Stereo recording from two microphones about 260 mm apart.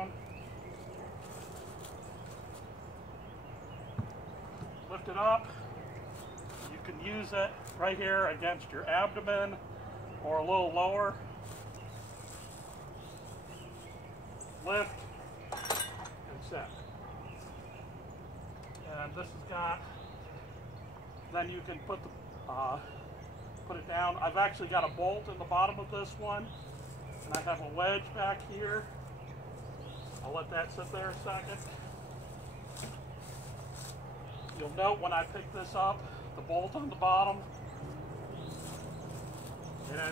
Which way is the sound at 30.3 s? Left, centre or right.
Centre.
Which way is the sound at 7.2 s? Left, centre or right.
Centre.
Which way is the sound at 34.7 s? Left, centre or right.
Centre.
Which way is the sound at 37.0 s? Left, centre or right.
Centre.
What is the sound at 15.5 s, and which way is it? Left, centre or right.
Clink, centre.